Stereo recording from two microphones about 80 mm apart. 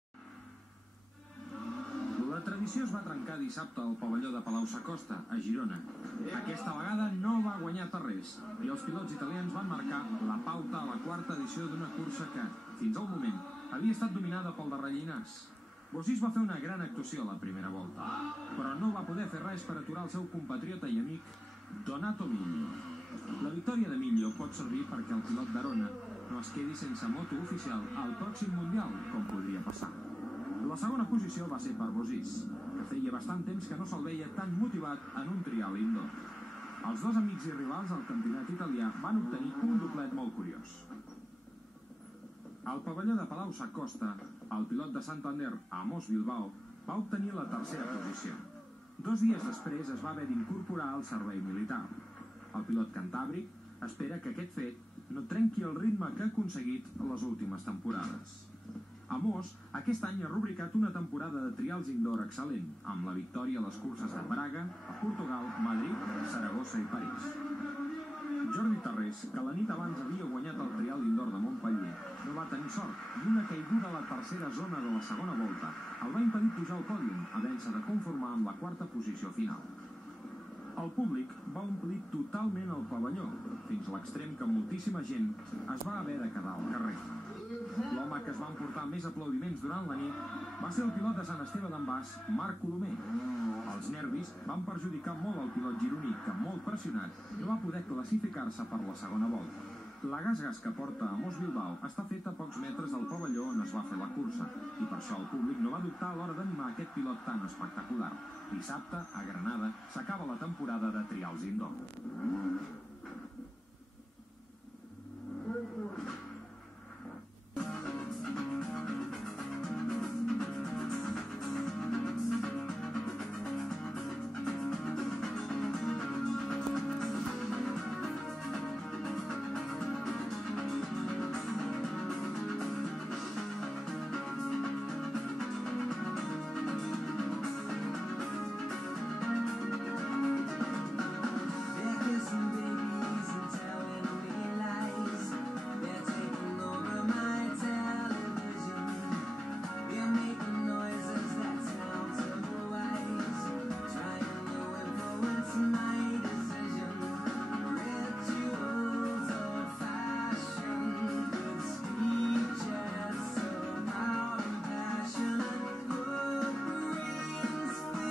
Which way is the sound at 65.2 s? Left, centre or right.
Centre.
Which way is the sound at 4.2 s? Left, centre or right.
Centre.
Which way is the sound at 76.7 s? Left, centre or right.
Centre.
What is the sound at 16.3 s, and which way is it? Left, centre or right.
A man's voice, centre.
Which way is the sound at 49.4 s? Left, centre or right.
Centre.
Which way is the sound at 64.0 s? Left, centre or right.
Centre.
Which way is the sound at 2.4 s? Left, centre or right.
Centre.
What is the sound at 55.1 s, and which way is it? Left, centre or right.
Speech, centre.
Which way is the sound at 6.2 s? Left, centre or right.
Centre.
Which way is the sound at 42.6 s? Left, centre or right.
Centre.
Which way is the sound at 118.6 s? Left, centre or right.
Centre.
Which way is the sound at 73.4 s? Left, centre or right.
Centre.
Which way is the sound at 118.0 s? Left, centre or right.
Centre.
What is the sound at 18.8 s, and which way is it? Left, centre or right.
A man's voice, centre.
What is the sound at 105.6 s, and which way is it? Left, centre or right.
Speech, centre.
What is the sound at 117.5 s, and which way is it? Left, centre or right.
Music, centre.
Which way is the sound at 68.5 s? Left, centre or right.
Centre.